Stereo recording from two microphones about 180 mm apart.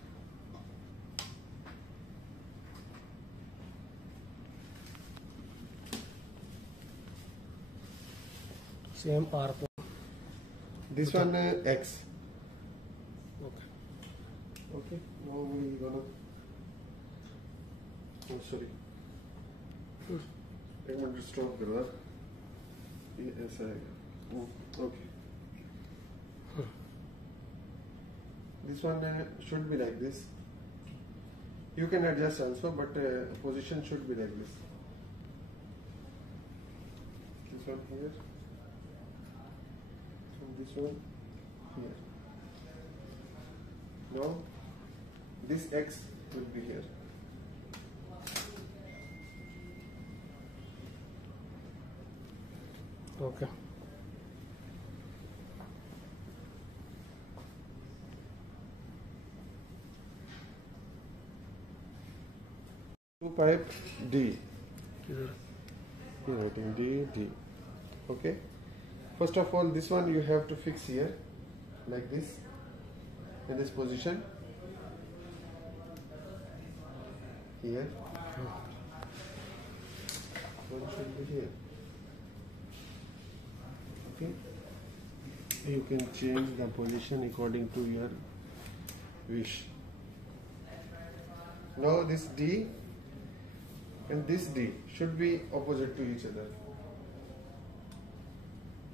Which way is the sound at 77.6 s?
20° right (ahead or behind).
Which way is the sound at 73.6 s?
30° right (ahead or behind).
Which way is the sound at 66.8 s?
30° right (ahead or behind).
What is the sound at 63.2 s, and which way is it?
Speech, 40° right (ahead or behind).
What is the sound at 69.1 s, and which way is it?
Speech, 35° right (ahead or behind).